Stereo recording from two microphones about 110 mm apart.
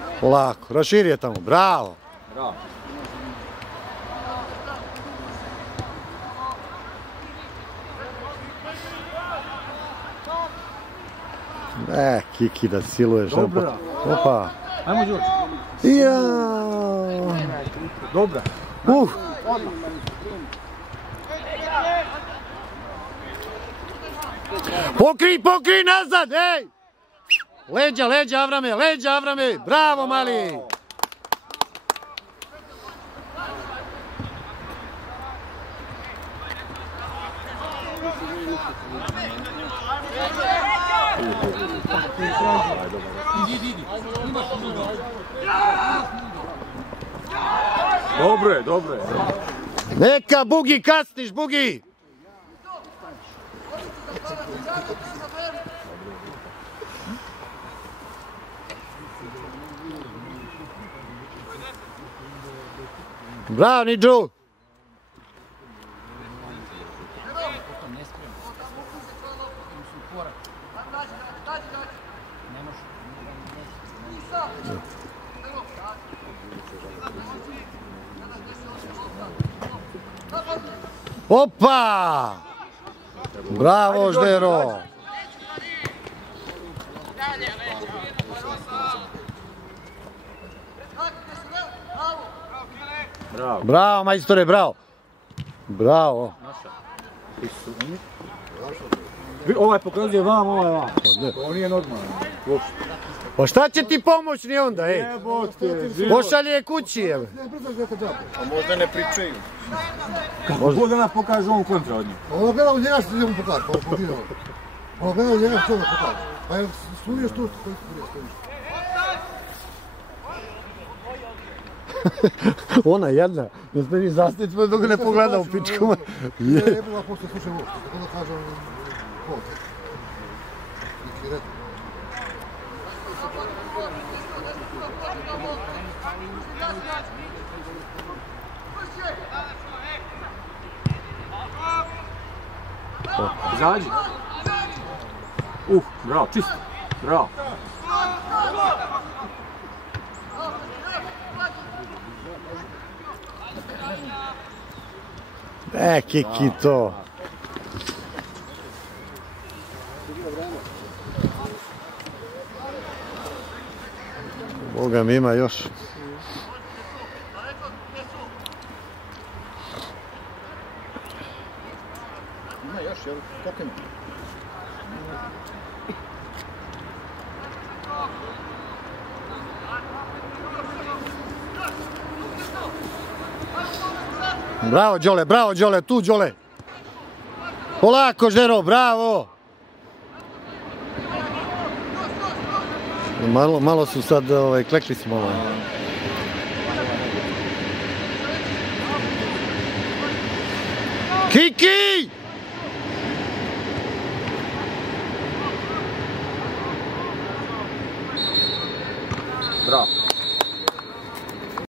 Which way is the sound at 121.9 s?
10° right (ahead or behind).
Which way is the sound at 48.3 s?
20° right (ahead or behind).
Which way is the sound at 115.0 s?
25° right (ahead or behind).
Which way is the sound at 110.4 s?
15° right (ahead or behind).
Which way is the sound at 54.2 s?
30° right (ahead or behind).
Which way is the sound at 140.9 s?
20° left (ahead or behind).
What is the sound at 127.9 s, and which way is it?
Speech, 20° right (ahead or behind).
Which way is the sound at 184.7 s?
10° right (ahead or behind).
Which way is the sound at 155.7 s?
10° right (ahead or behind).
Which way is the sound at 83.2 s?
Centre (ahead or behind).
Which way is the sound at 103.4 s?
15° right (ahead or behind).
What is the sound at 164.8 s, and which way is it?
Speech, centre (ahead or behind).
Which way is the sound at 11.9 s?
10° right (ahead or behind).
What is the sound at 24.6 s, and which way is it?
A man's voice, 15° right (ahead or behind).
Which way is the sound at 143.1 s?
30° right (ahead or behind).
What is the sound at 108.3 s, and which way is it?
A man's voice, 30° left (ahead or behind).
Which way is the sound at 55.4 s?
30° right (ahead or behind).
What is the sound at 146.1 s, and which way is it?
Speech, 25° right (ahead or behind).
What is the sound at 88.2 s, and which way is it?
Basketball bounce, 5° left (ahead or behind).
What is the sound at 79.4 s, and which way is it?
Basketball bounce, 15° left (ahead or behind).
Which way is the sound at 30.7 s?
50° right (ahead or behind).